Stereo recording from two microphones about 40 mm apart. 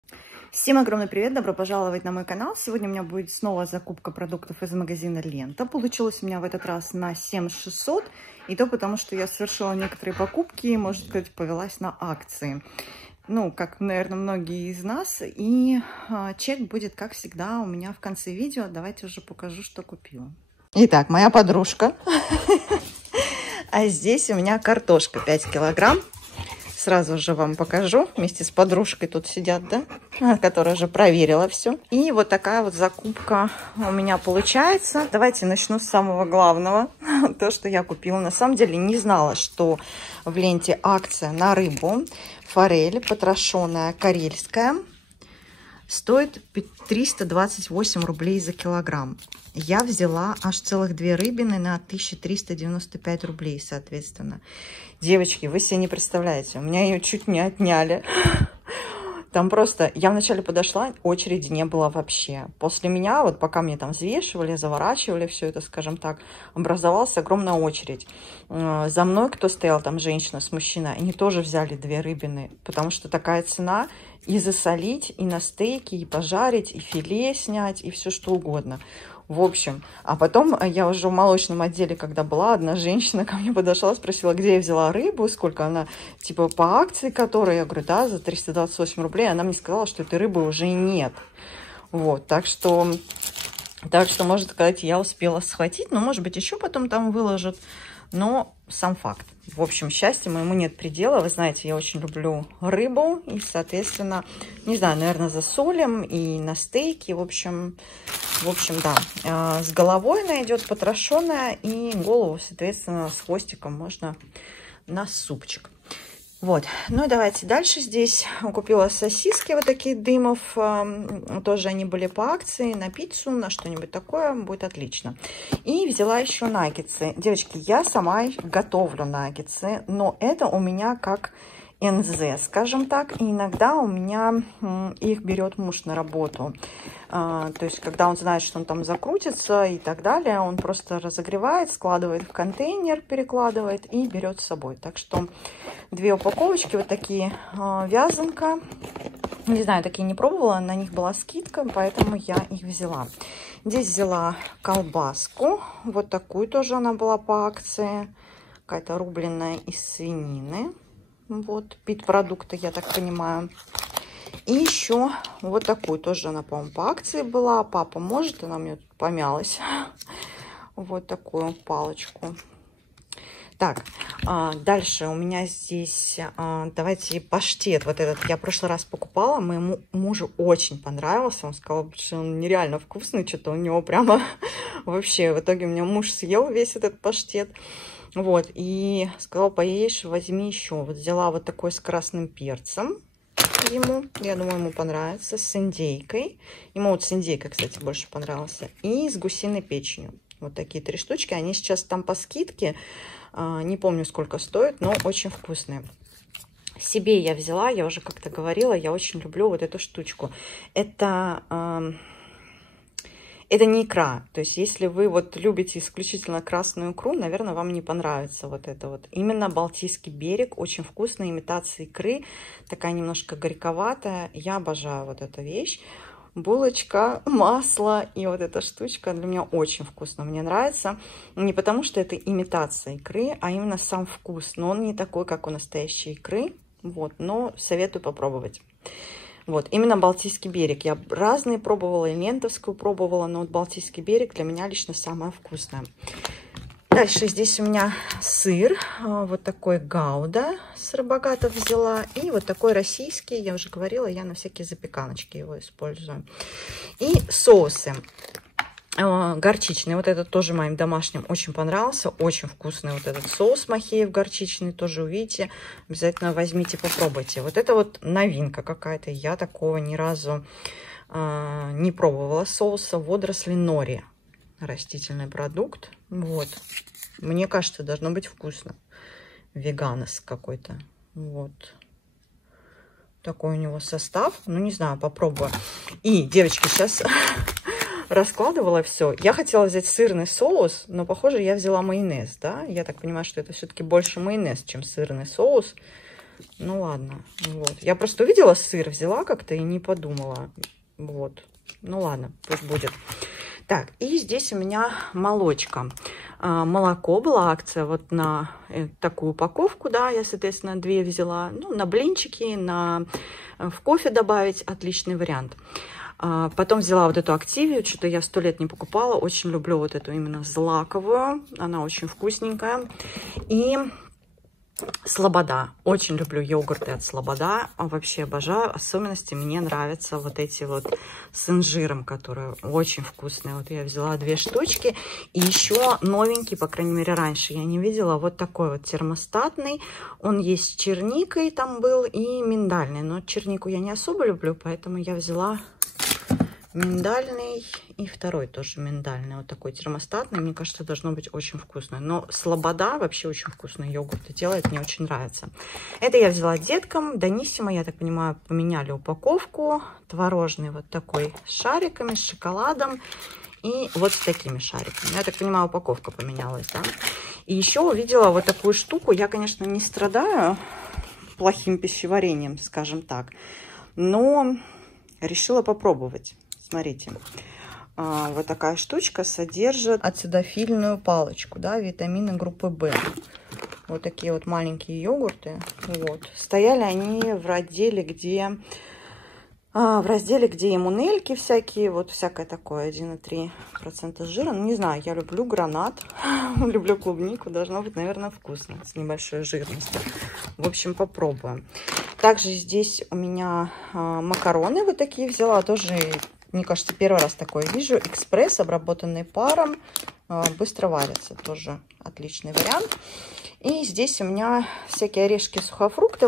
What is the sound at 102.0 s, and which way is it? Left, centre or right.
Speech, right.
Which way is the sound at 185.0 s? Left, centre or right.
Right.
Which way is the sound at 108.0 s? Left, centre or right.
Centre.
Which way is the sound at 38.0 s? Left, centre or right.
Right.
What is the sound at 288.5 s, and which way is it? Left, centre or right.
Speech, right.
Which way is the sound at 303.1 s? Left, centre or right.
Right.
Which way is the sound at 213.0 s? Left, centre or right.
Right.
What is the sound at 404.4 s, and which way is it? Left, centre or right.
Speech, right.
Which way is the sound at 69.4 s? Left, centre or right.
Right.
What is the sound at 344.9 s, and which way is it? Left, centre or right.
Speech, right.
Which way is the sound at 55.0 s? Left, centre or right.
Right.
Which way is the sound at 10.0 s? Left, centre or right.
Left.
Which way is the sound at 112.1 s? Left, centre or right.
Right.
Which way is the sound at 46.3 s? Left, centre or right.
Centre.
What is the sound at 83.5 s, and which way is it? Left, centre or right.
Speech, right.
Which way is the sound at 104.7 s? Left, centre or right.
Right.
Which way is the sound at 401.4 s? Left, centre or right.
Right.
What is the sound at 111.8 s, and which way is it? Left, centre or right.
Speech, right.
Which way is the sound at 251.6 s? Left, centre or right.
Centre.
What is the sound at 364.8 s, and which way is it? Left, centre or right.
Speech, centre.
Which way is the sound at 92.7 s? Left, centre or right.
Right.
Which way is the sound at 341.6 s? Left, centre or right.
Right.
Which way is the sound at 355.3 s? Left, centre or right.
Right.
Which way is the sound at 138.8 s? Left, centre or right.
Right.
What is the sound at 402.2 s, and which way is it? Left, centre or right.
Speech, right.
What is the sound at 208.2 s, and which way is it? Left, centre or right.
Speech, right.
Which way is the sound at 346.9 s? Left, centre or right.
Centre.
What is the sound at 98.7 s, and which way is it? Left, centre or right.
Speech, right.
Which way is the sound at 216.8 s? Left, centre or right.
Right.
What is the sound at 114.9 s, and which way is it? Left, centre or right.
Speech, right.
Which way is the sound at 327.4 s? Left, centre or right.
Right.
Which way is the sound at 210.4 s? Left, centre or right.
Right.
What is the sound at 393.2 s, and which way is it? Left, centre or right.
Speech, right.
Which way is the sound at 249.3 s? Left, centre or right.
Right.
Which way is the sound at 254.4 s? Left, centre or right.
Right.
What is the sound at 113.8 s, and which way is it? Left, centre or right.
Speech, right.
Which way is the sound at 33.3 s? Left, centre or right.
Right.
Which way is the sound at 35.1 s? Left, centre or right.
Right.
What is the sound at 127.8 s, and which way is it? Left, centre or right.
Speech, right.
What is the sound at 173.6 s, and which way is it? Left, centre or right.
Speech, right.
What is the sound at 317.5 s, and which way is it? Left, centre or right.
Speech, right.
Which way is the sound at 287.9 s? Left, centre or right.
Right.